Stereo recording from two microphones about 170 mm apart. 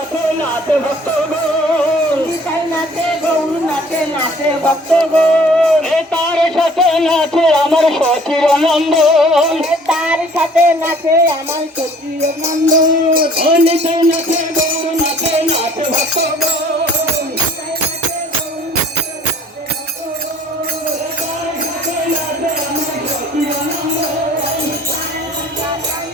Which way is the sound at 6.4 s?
Centre (ahead or behind).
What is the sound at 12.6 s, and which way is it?
Music, 50° right (ahead or behind).